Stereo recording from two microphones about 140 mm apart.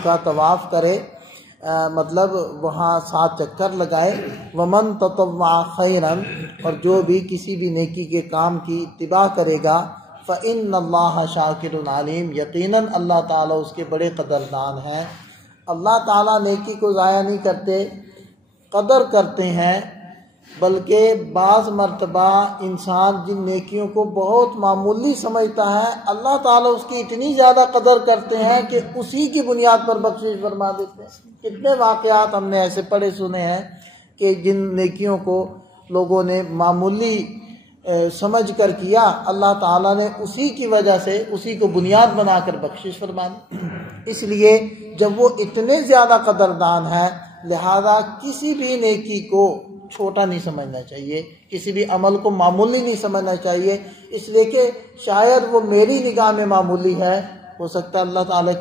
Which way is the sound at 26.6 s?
25° right (ahead or behind).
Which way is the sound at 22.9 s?
40° right (ahead or behind).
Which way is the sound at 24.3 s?
45° right (ahead or behind).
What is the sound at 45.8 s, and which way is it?
A man's voice, 35° right (ahead or behind).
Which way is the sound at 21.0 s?
50° right (ahead or behind).